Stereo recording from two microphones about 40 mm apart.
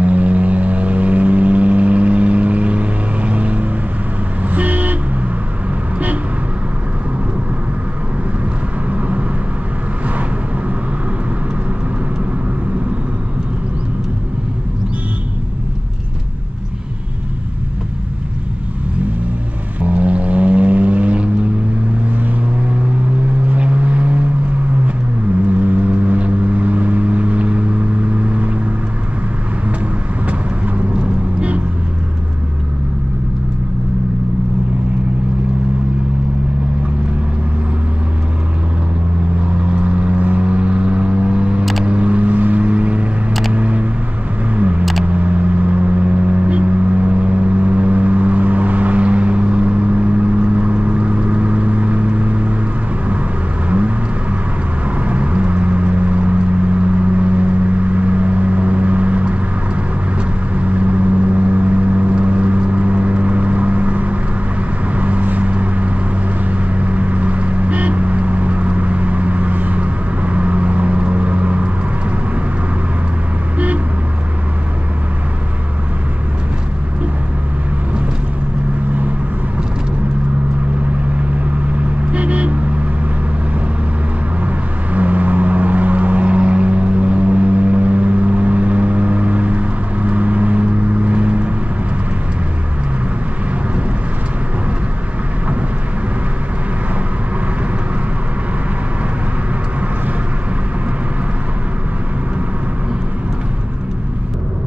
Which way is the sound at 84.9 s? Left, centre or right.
Right.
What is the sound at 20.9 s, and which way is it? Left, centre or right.
Vehicle, right.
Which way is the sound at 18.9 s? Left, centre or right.
Right.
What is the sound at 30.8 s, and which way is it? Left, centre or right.
Vehicle, right.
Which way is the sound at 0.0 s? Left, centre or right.
Right.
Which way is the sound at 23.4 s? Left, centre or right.
Right.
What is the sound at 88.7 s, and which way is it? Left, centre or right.
Vehicle, right.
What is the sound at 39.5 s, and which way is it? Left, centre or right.
Vehicle, right.